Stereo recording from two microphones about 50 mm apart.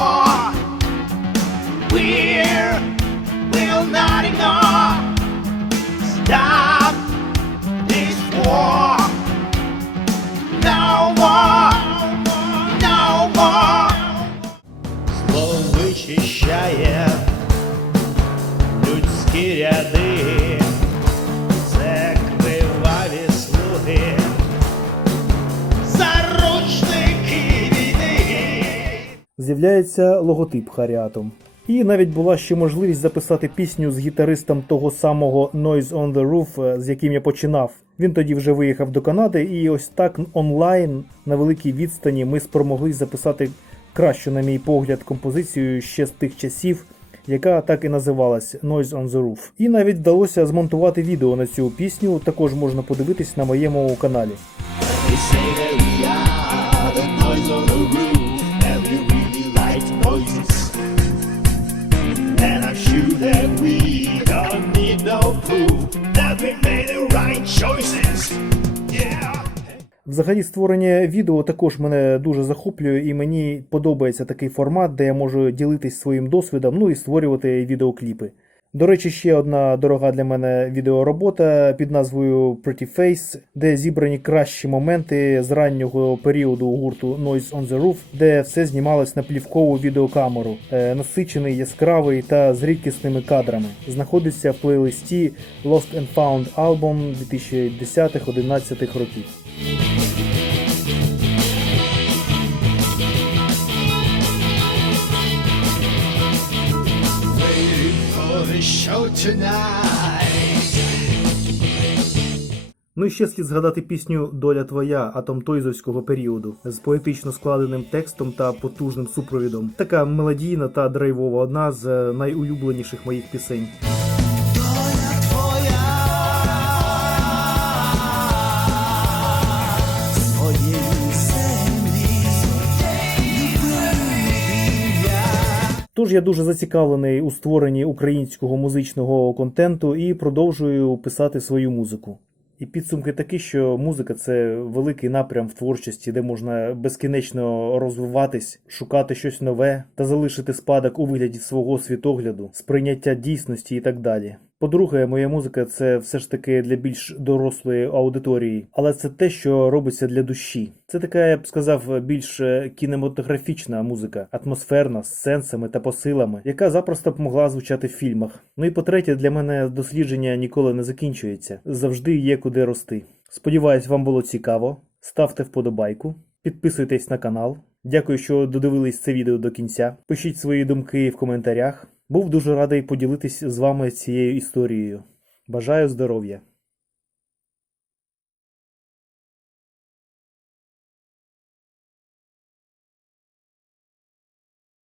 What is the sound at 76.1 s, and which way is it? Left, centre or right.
Speech, centre.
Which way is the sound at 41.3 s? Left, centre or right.
Centre.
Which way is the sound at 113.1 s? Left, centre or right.
Left.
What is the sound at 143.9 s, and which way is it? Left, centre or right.
Speech, left.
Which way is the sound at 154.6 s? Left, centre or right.
Centre.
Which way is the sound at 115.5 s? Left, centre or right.
Centre.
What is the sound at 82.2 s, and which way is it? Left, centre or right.
Speech, centre.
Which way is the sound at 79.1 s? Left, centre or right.
Left.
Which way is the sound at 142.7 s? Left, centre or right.
Centre.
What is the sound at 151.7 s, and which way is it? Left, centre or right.
Speech, centre.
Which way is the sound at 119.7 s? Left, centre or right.
Centre.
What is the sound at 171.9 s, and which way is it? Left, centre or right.
Speech, centre.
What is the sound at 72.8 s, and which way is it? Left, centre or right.
Speech, centre.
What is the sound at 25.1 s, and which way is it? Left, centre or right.
Music, centre.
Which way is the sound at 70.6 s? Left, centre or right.
Left.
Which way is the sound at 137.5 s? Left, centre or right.
Centre.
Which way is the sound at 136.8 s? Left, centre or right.
Left.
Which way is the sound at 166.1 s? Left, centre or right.
Centre.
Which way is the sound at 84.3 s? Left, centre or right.
Left.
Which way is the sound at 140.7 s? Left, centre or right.
Centre.